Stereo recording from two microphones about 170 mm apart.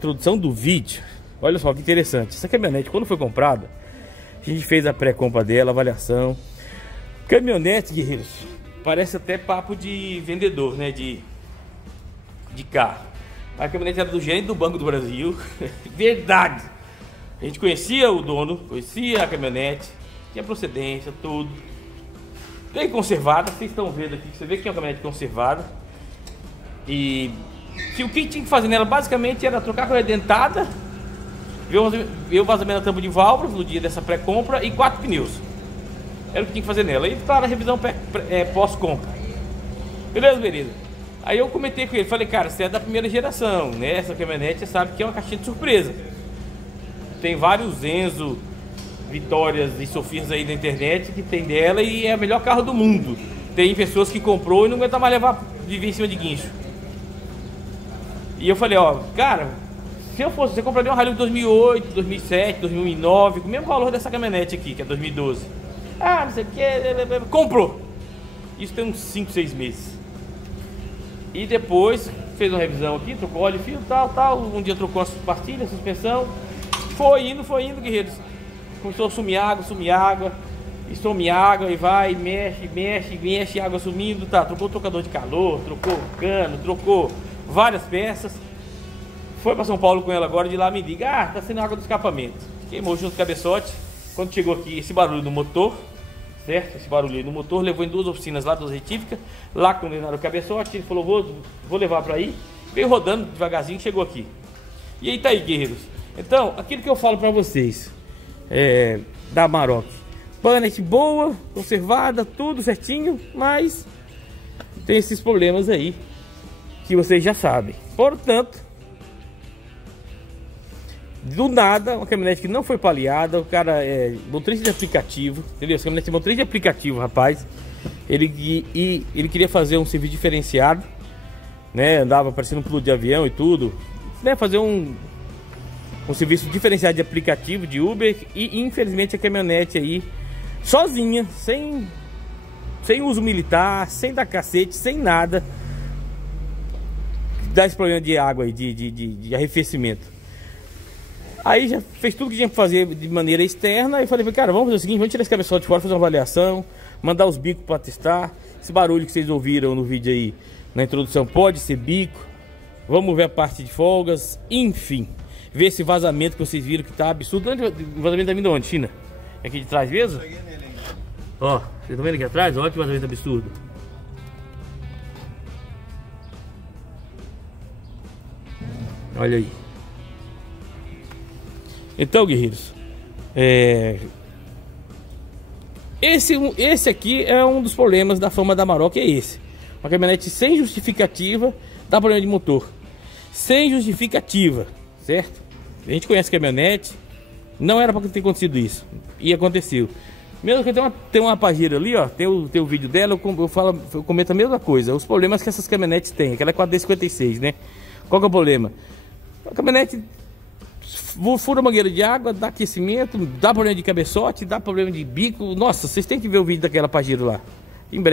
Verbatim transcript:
Introdução do vídeo. Olha só que interessante. Essa caminhonete, quando foi comprada, a gente fez a pré-compra dela, avaliação. Caminhonete, guerreiros, parece até papo de vendedor, né? De, de carro. A caminhonete era do gerente do Banco do Brasil. Verdade. A gente conhecia o dono, conhecia a caminhonete, tinha procedência, tudo. Bem conservada, vocês estão vendo aqui, você vê que é uma caminhonete conservada. E se o que tinha que fazer nela basicamente era trocar a correia dentada, ver o vazamento da tampa de válvulas no dia dessa pré-compra e quatro pneus. Era o que tinha que fazer nela. E claro, a revisão pós-compra. Beleza, beleza. Aí eu comentei com ele, falei, cara, você é da primeira geração, né? Essa caminhonete você sabe que é uma caixinha de surpresa. Tem vários Enzo, Vitórias e Sofias aí na internet que tem dela e é o melhor carro do mundo. Tem pessoas que comprou e não aguenta mais levar, viver em cima de guincho. E eu falei, ó, cara, se eu fosse, você compraria um Hilux dois mil e oito, dois mil e sete, dois mil e nove, com o mesmo valor dessa caminhonete aqui, que é dois mil e doze. Ah, não sei o que, comprou. Isso tem uns cinco, seis meses. E depois fez uma revisão aqui, trocou óleo, fio, tal, tal. Um dia trocou as pastilhas, a suspensão. Foi indo, foi indo, guerreiros. Começou a sumir água, sumir água. E some água e vai, mexe, mexe, mexe, água sumindo, tá. Trocou o trocador de calor, trocou o cano, trocou várias peças. Foi para São Paulo com ela agora, de lá me liga, ah, tá sendo água do escapamento. Queimou junto com o cabeçote. Quando chegou aqui, esse barulho no motor, certo? Esse barulho aí no motor, levou em duas oficinas lá, duas retíficas. Lá condenaram o cabeçote, ele falou, vou, vou levar para aí. Veio rodando devagarzinho, chegou aqui. E aí tá aí, guerreiros. Então, aquilo que eu falo para vocês, é, da Amarok. Caminhonete boa, conservada, tudo certinho, mas tem esses problemas aí que vocês já sabem. Portanto, do nada, uma caminhonete que não foi paliada, o cara é motorista de aplicativo, entendeu? Essa caminhonete é motorista de aplicativo, rapaz. Ele, e, ele queria fazer um serviço diferenciado, né? Andava parecendo um piloto de avião e tudo, né? Fazer um, um serviço diferenciado de aplicativo, de Uber. E infelizmente a caminhonete aí, sozinha, sem, sem uso militar, sem dar cacete, sem nada, dá esse problema de água aí, de, de, de, de arrefecimento. Aí já fez tudo que tinha que fazer de maneira externa. E falei, cara, vamos fazer o seguinte, vamos tirar esse cabeçote fora, fazer uma avaliação, mandar os bicos para testar. Esse barulho que vocês ouviram no vídeo aí, na introdução, pode ser bico. Vamos ver a parte de folgas, enfim. Ver esse vazamento que vocês viram que tá absurdo. O vazamento tá vindo de onde, China? É aqui de trás mesmo? Ó, vocês estão vendo aqui atrás? Olha que vazamento absurdo. Olha aí. Então, guerreiros, é... esse, esse aqui é um dos problemas da fama da Amarok, é esse. Uma caminhonete sem justificativa dá problema de motor. Sem justificativa, certo? A gente conhece caminhonete, não era para ter acontecido isso. E aconteceu. Mesmo que tem uma, tem uma pajeira ali, ó, tem o, tem o vídeo dela, eu, eu, falo, eu comento a mesma coisa. Os problemas que essas caminhonetes têm, aquela é quatro D cinquenta e seis, né? Qual que é o problema? A caminhonete fura mangueira de água, dá aquecimento, dá problema de cabeçote, dá problema de bico. Nossa, vocês têm que ver o vídeo daquela pajeira lá. Em breve.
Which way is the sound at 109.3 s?
15° left (ahead or behind).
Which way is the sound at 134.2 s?
10° left (ahead or behind).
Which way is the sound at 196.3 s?
35° left (ahead or behind).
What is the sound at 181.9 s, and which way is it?
Speech, 30° left (ahead or behind).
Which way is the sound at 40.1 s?
Centre (ahead or behind).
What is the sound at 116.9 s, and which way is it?
A man's voice, 15° left (ahead or behind).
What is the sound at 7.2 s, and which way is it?
A man's voice, 10° left (ahead or behind).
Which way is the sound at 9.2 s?
10° left (ahead or behind).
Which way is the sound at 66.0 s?
5° left (ahead or behind).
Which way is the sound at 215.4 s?
30° left (ahead or behind).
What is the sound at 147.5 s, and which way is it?
Speech, 20° left (ahead or behind).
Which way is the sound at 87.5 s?
Centre (ahead or behind).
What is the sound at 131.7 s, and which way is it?
A man's voice, 15° left (ahead or behind).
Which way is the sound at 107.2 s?
65° left (ahead or behind).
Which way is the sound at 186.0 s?
35° left (ahead or behind).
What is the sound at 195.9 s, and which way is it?
Speech, 35° left (ahead or behind).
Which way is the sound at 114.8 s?
25° left (ahead or behind).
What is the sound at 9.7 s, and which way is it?
A man's voice, 5° right (ahead or behind).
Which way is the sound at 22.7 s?
Centre (ahead or behind).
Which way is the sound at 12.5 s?
Centre (ahead or behind).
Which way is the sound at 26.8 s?
Centre (ahead or behind).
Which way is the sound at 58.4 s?
Centre (ahead or behind).